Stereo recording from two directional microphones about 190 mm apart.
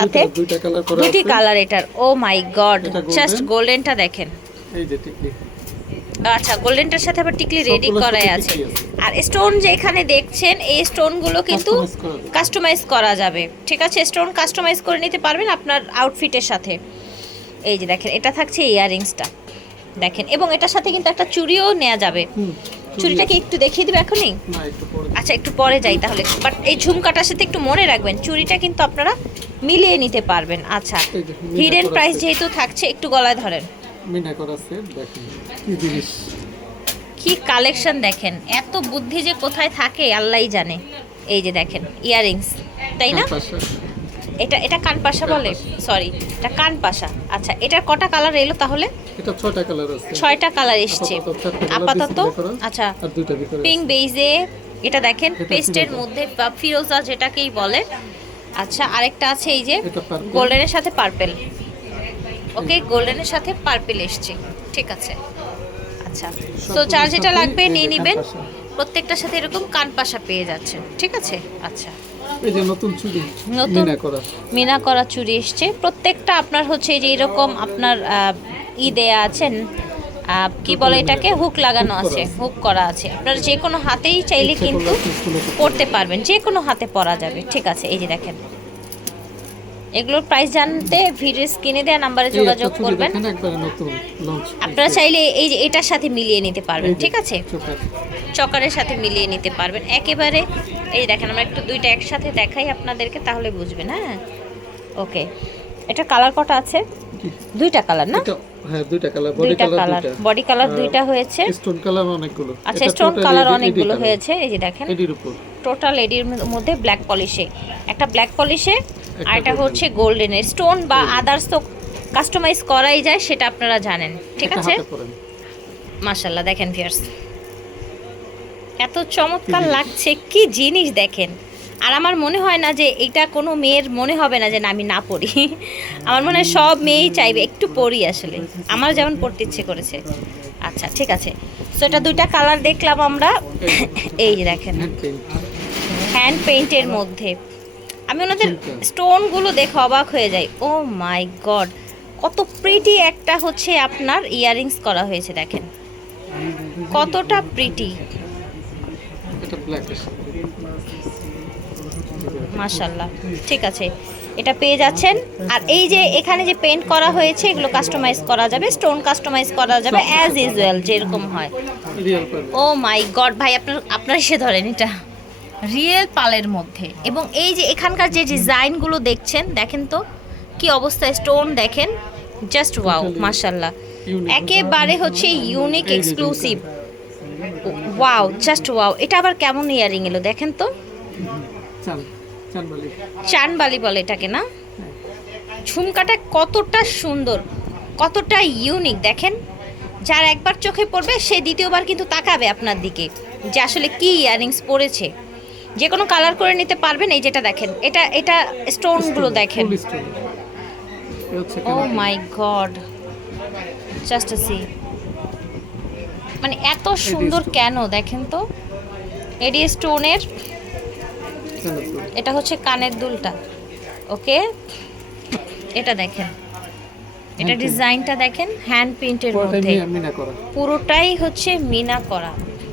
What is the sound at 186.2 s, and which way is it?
A woman's voice, centre (ahead or behind).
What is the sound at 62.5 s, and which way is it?
A woman's voice, 5° right (ahead or behind).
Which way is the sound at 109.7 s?
10° right (ahead or behind).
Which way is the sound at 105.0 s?
15° right (ahead or behind).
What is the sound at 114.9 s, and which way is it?
A woman's voice, centre (ahead or behind).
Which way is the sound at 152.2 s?
15° right (ahead or behind).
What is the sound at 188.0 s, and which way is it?
A woman's voice, centre (ahead or behind).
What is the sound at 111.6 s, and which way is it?
A woman's voice, centre (ahead or behind).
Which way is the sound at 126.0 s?
Centre (ahead or behind).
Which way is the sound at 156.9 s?
Centre (ahead or behind).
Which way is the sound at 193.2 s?
Centre (ahead or behind).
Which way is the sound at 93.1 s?
Centre (ahead or behind).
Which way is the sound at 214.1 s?
5° left (ahead or behind).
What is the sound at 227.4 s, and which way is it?
A woman's voice, centre (ahead or behind).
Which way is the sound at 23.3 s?
20° right (ahead or behind).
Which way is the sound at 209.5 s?
5° left (ahead or behind).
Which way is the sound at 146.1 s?
10° right (ahead or behind).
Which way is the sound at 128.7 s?
Centre (ahead or behind).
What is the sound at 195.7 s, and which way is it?
A woman's voice, 5° left (ahead or behind).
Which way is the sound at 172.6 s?
5° right (ahead or behind).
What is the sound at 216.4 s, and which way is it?
A woman's voice, centre (ahead or behind).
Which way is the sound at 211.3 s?
10° left (ahead or behind).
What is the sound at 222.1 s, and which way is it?
A woman's voice, 5° left (ahead or behind).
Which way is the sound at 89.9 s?
5° right (ahead or behind).